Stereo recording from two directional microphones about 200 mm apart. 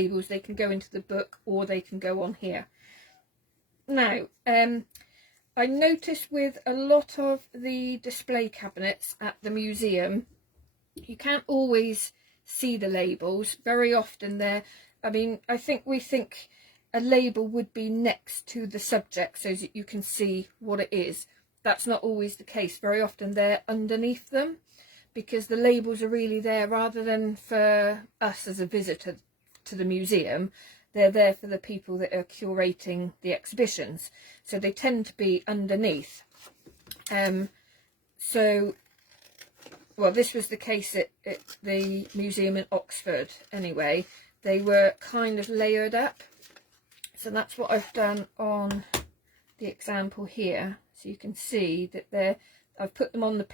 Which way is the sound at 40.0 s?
50° right (ahead or behind).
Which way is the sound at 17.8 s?
45° right (ahead or behind).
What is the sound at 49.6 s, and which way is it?
Speech, 45° right (ahead or behind).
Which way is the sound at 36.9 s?
50° right (ahead or behind).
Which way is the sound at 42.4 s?
50° right (ahead or behind).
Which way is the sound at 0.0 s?
50° right (ahead or behind).